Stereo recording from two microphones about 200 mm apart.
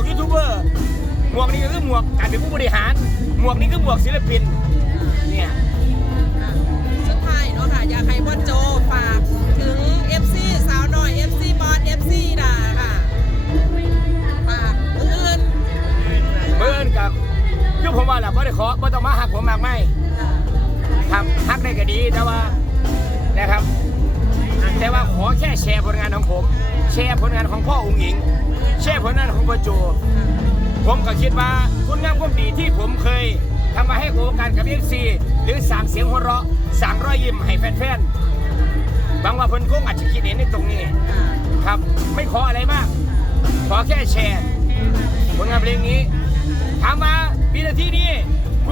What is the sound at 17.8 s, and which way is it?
Speech, 5° right (ahead or behind).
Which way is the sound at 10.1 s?
55° left (ahead or behind).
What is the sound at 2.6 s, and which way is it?
Speech, centre (ahead or behind).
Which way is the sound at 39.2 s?
5° right (ahead or behind).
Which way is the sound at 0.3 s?
15° right (ahead or behind).